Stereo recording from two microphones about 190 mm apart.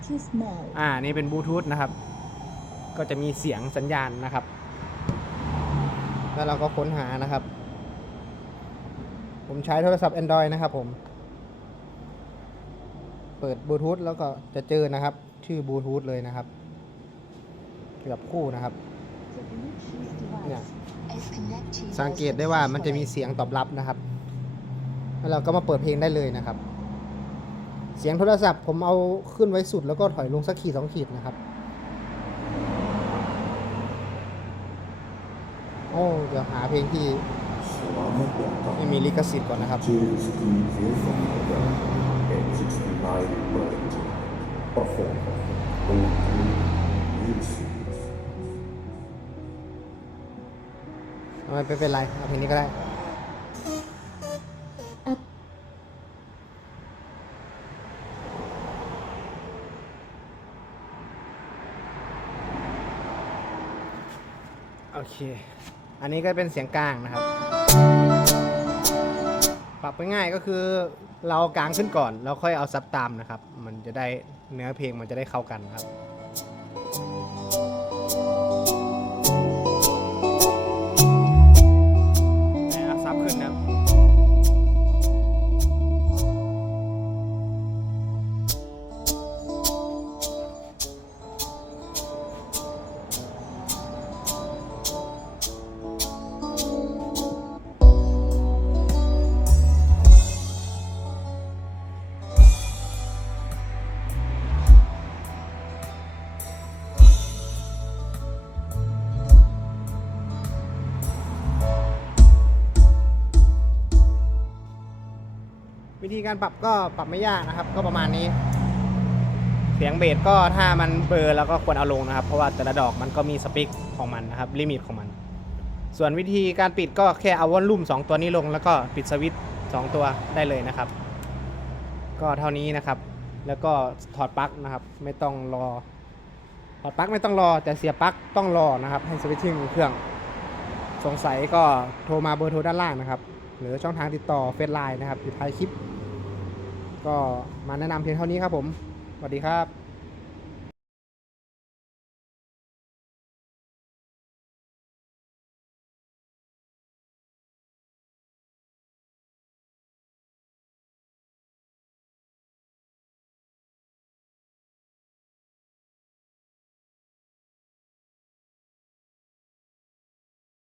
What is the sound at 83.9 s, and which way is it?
Music, 15° right (ahead or behind).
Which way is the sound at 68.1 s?
20° right (ahead or behind).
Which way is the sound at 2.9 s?
5° left (ahead or behind).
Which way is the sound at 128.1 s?
Centre (ahead or behind).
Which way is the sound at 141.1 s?
15° left (ahead or behind).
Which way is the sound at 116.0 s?
10° left (ahead or behind).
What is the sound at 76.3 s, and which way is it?
Music, 10° right (ahead or behind).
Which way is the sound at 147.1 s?
15° left (ahead or behind).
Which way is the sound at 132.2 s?
5° right (ahead or behind).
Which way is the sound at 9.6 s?
10° left (ahead or behind).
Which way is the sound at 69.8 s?
5° left (ahead or behind).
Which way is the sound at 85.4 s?
15° right (ahead or behind).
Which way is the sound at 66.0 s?
15° left (ahead or behind).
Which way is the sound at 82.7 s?
10° left (ahead or behind).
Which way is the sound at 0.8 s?
5° left (ahead or behind).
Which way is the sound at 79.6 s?
10° right (ahead or behind).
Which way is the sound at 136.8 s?
15° left (ahead or behind).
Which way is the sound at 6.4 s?
5° left (ahead or behind).